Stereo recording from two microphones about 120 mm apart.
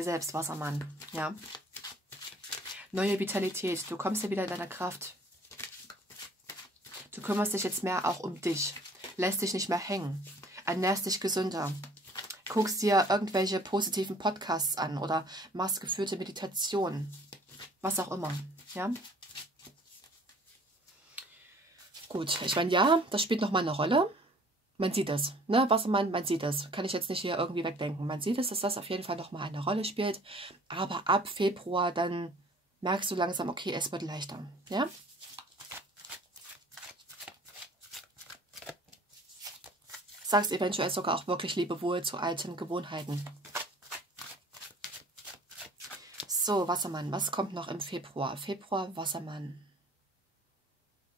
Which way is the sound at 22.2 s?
45° right (ahead or behind).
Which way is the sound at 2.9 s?
15° right (ahead or behind).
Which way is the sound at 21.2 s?
10° right (ahead or behind).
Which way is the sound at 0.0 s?
25° right (ahead or behind).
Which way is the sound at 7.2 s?
20° right (ahead or behind).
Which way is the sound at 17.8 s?
20° right (ahead or behind).